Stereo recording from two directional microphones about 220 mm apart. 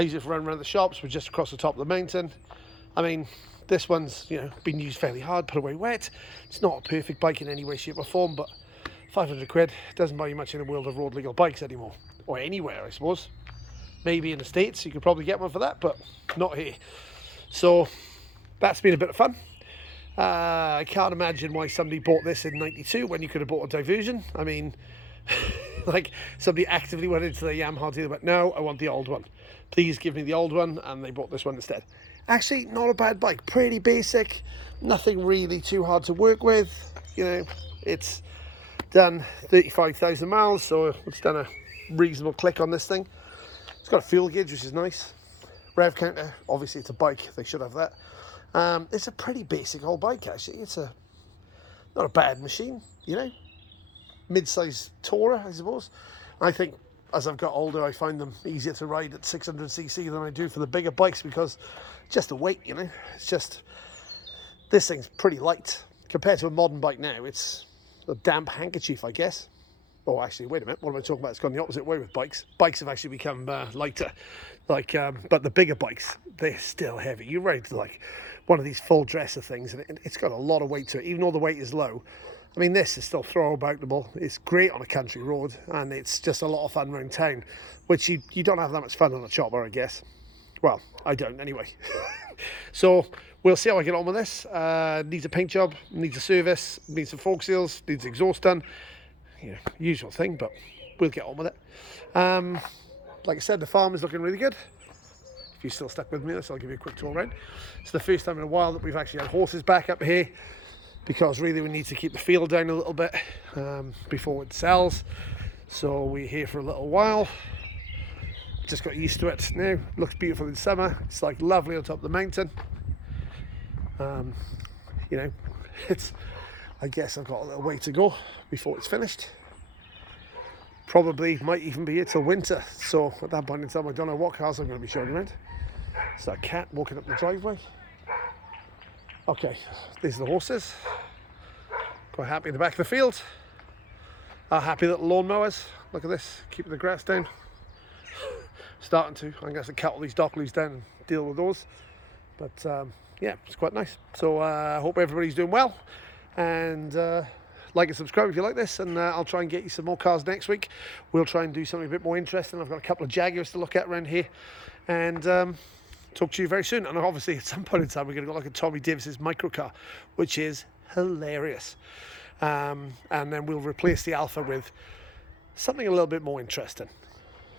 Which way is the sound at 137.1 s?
20° right (ahead or behind).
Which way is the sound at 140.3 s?
5° right (ahead or behind).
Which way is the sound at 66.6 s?
15° left (ahead or behind).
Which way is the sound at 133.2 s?
15° right (ahead or behind).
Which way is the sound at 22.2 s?
10° right (ahead or behind).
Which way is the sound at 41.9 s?
5° left (ahead or behind).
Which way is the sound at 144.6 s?
Centre (ahead or behind).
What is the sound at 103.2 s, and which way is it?
Speech, 20° right (ahead or behind).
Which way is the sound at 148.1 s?
5° right (ahead or behind).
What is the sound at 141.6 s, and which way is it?
Bow-wow, 20° right (ahead or behind).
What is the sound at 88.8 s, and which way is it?
Speech, 15° right (ahead or behind).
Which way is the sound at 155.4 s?
5° right (ahead or behind).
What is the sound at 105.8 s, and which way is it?
Speech, 5° right (ahead or behind).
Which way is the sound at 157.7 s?
5° right (ahead or behind).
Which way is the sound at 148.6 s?
Centre (ahead or behind).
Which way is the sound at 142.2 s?
5° right (ahead or behind).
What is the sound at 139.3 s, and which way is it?
Speech, 25° right (ahead or behind).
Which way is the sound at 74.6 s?
10° right (ahead or behind).